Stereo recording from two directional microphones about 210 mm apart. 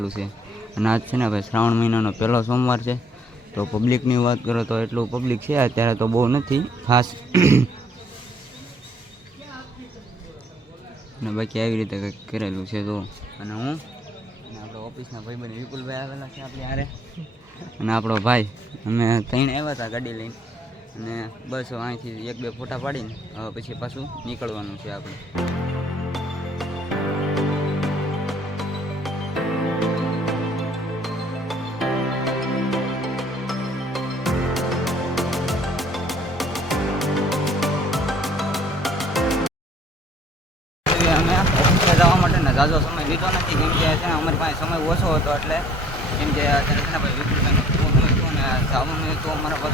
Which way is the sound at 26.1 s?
Centre (ahead or behind).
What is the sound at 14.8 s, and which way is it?
Speech, 20° right (ahead or behind).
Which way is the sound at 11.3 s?
Centre (ahead or behind).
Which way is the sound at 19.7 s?
15° left (ahead or behind).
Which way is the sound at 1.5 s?
10° left (ahead or behind).